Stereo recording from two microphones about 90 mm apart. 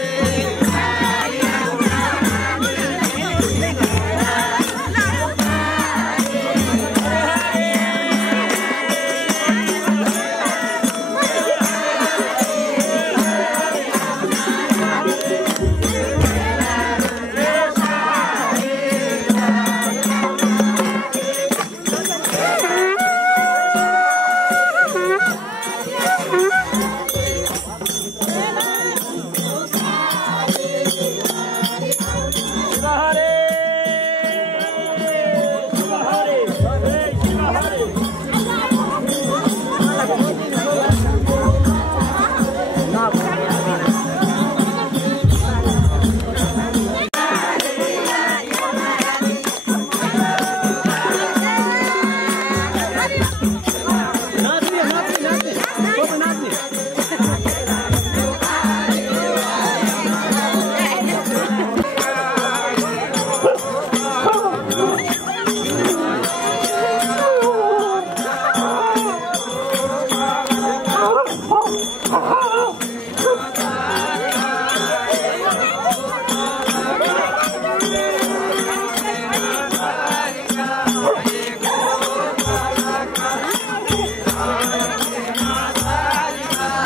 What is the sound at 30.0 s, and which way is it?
Music, 90° right.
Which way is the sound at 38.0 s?
90° right.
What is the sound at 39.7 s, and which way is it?
Music, 75° right (ahead or behind).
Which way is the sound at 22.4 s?
20° left (ahead or behind).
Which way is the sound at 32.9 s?
60° right (ahead or behind).